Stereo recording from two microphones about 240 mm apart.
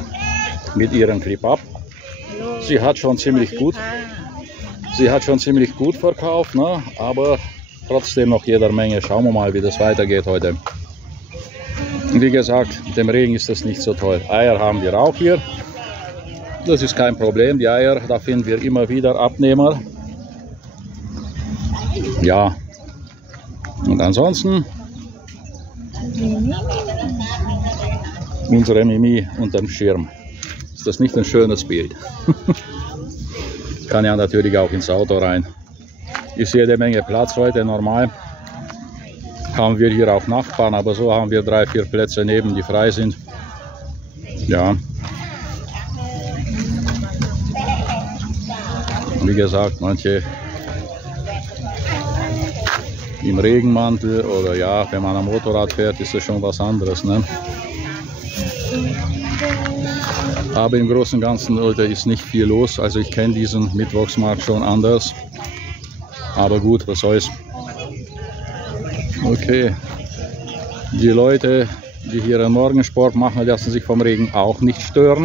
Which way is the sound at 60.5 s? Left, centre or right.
Right.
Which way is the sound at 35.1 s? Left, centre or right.
Right.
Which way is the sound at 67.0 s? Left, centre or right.
Right.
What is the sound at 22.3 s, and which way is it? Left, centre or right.
Speech, centre.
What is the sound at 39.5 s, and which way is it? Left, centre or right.
Speech, centre.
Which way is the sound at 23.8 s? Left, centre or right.
Centre.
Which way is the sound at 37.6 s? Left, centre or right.
Centre.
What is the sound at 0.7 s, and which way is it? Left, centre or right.
Speech, centre.